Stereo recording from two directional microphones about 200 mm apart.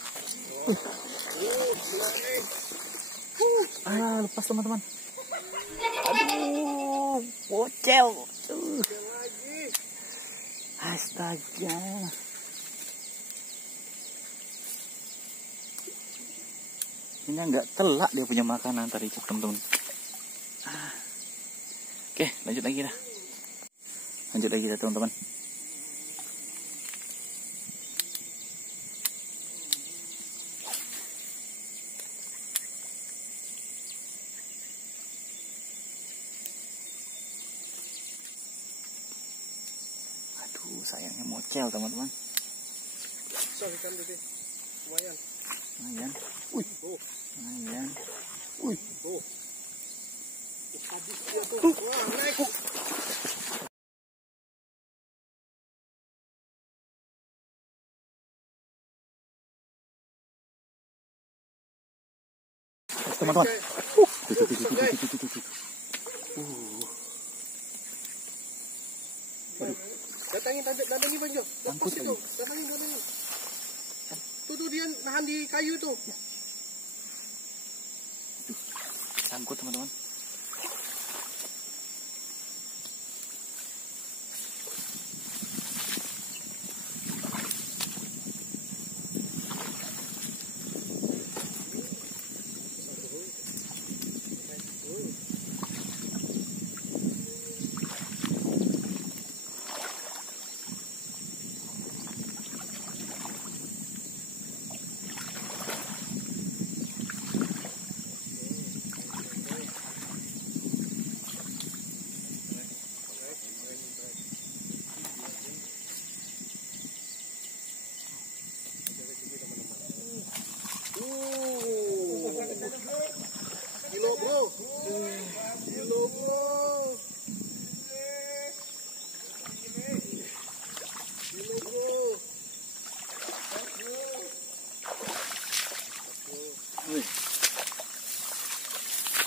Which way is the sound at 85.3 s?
Centre (ahead or behind).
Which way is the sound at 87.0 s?
Centre (ahead or behind).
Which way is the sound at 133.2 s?
Centre (ahead or behind).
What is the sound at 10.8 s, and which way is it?
Speech, 10° right (ahead or behind).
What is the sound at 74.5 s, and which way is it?
Speech, 50° right (ahead or behind).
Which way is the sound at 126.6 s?
55° right (ahead or behind).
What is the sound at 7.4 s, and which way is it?
Speech, 15° right (ahead or behind).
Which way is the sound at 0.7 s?
20° left (ahead or behind).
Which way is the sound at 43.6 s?
55° right (ahead or behind).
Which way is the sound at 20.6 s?
Centre (ahead or behind).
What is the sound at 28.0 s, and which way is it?
Cricket, 10° right (ahead or behind).